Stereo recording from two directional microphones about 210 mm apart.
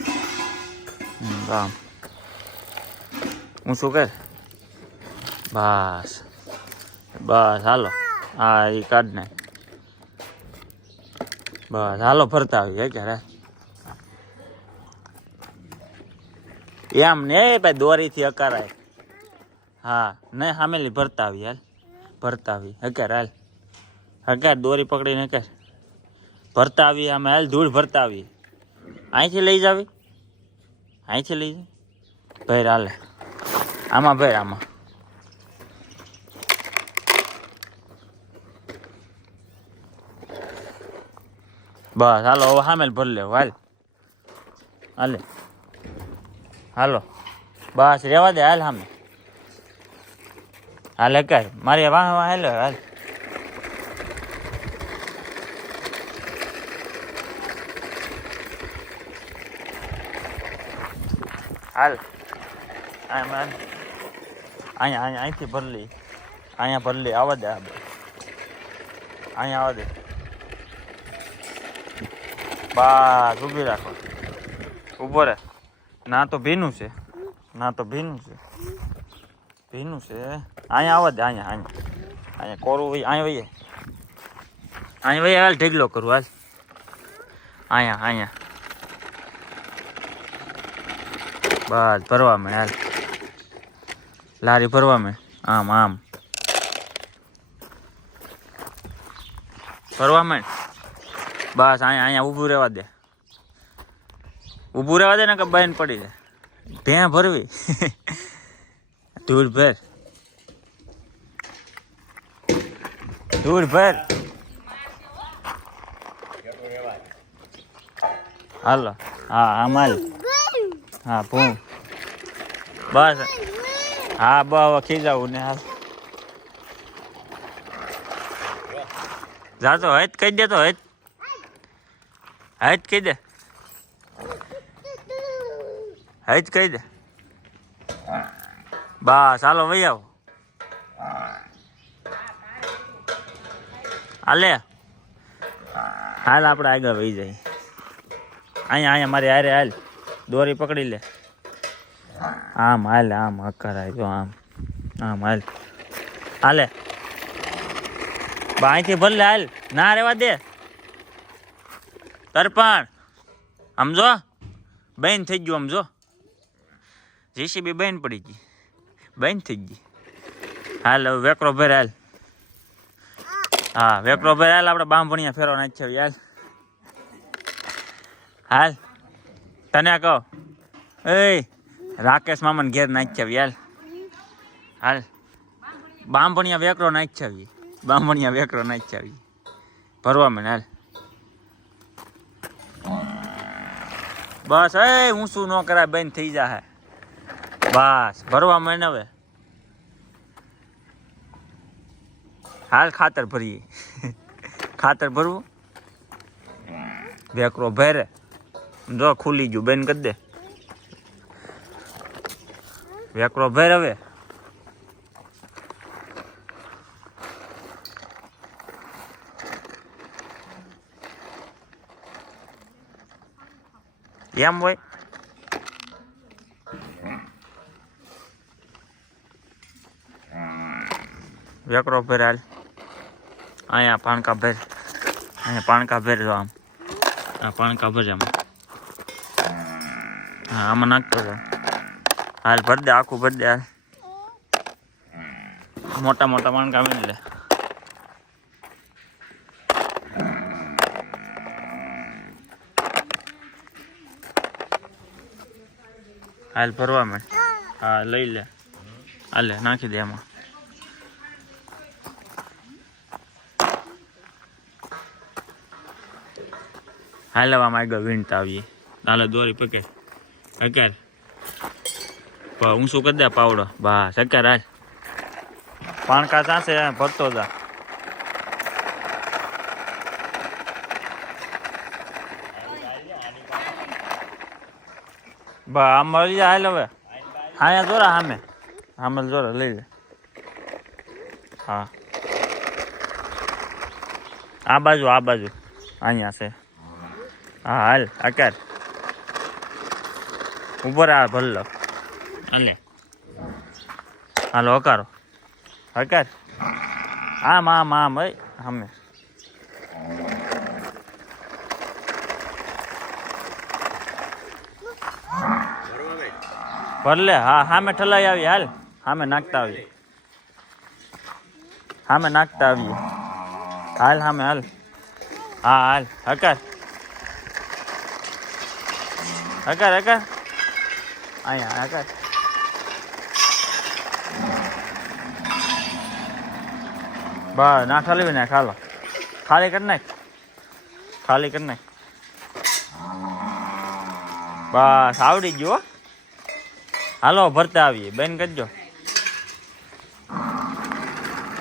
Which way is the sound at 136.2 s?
15° left (ahead or behind).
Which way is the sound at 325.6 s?
5° left (ahead or behind).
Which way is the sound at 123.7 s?
15° left (ahead or behind).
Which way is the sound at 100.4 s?
10° left (ahead or behind).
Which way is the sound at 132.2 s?
5° right (ahead or behind).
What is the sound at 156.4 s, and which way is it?
Speech, 10° left (ahead or behind).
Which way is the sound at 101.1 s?
Centre (ahead or behind).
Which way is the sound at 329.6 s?
5° left (ahead or behind).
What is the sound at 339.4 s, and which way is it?
A man's voice, 10° left (ahead or behind).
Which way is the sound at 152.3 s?
15° left (ahead or behind).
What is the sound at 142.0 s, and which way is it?
Dishes, 35° right (ahead or behind).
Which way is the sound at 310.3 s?
10° right (ahead or behind).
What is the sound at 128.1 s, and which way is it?
Boat, 10° right (ahead or behind).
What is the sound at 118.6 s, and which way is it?
Speech, centre (ahead or behind).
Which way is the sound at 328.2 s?
20° right (ahead or behind).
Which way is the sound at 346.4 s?
50° left (ahead or behind).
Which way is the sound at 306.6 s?
40° left (ahead or behind).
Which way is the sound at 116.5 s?
30° right (ahead or behind).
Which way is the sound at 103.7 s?
20° right (ahead or behind).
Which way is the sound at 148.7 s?
Centre (ahead or behind).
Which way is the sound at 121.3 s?
15° left (ahead or behind).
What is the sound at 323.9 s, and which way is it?
Speech, 15° left (ahead or behind).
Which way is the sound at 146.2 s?
15° left (ahead or behind).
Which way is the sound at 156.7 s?
Centre (ahead or behind).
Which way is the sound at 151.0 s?
35° right (ahead or behind).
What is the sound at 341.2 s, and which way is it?
A man's voice, 10° left (ahead or behind).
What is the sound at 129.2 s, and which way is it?
Speech, 10° right (ahead or behind).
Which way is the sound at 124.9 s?
Centre (ahead or behind).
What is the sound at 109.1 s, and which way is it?
Speech, 20° left (ahead or behind).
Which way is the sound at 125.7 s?
20° right (ahead or behind).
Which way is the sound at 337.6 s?
10° left (ahead or behind).